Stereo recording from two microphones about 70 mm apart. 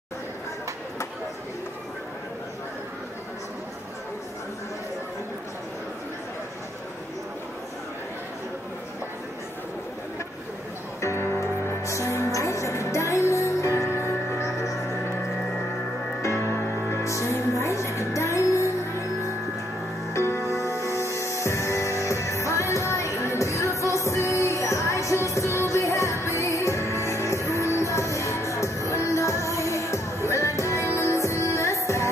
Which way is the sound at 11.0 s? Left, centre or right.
Left.